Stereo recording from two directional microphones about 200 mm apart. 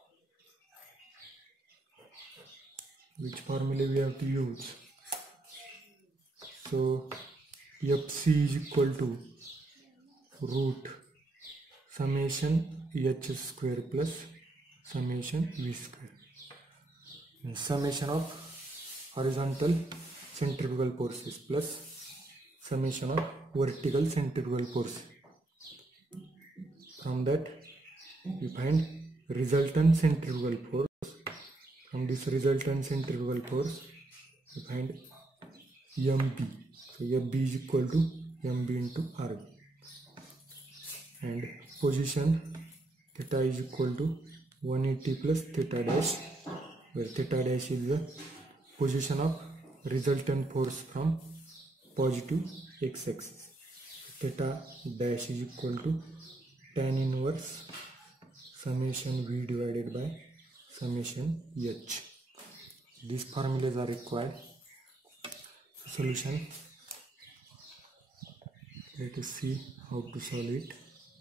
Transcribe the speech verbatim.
which formula we have to use. So F C is equal to root summation H square plus summation V square. And summation of horizontal centrifugal forces plus summation of vertical centrifugal force. From that we find resultant centrifugal force. From this resultant centrifugal force we find M B. So F B is equal to M B into R B. And position theta is equal to one eighty plus theta dash, where theta dash is the position of resultant force from positive x-axis. Theta dash is equal to tan inverse summation V divided by summation H. These formulas are required. Solution. Let us see how to solve it.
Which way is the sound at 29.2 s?
40° right (ahead or behind).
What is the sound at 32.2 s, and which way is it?
Speech, 35° right (ahead or behind).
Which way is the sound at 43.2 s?
40° right (ahead or behind).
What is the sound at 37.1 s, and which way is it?
Speech, 35° right (ahead or behind).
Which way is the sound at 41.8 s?
40° right (ahead or behind).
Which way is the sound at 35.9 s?
50° right (ahead or behind).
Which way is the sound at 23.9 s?
30° right (ahead or behind).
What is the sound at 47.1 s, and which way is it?
Speech, 35° right (ahead or behind).